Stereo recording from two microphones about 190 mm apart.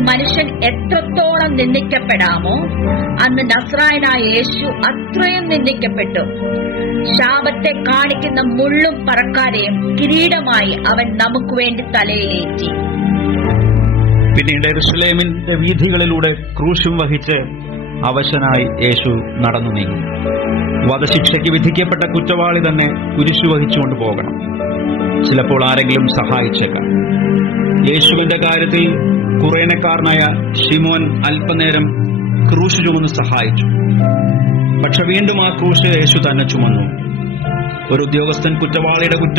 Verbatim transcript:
മനുഷ്യൻ എത്രത്തോളം നിന്ദിക്കപ്പെടാമോ അന്ന് നസ്രായനായ യേശു അത്രയും നിന്ദിക്കപ്പെട്ടു. ശാപത്തെ കാണിക്കുന്ന മുള്ളും പറക്കാരെയും കിരീടമായി അവൻ നമുക്ക് വേണ്ടി തലയിലേറ്റി. പിന്നീട് യെരൂശലേമിന്റെ വീഥികളിലൂടെ ക്രൂശും വഹിച്ച് അവശനായി യേശു നടന്നു നീങ്ങി. വധശിക്ഷയ്ക്ക് വിധിക്കപ്പെട്ട കുറ്റവാളി തന്നെ കുരിശു വഹിച്ചുകൊണ്ട് പോകണം. ചിലപ്പോൾ ആരെങ്കിലും സഹായിച്ചേക്കാം. യേശുവിന്റെ കാര്യത്തിൽ കുറേനക്കാരനായ ശിമോൻ അല്പനേരം ക്രൂശ് ചുമന്ന് സഹായിച്ചു. പക്ഷെ വീണ്ടും ആ ക്രൂശ് യേശു തന്നെ ചുമന്നു. ഒരു ഉദ്യോഗസ്ഥൻ കുറ്റവാളിയുടെ കുറ്റം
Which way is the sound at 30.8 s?
55° right (ahead or behind).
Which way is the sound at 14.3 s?
50° right (ahead or behind).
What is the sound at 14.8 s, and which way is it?
A man's voice, 30° right (ahead or behind).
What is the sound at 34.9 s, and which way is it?
A man's voice, 55° right (ahead or behind).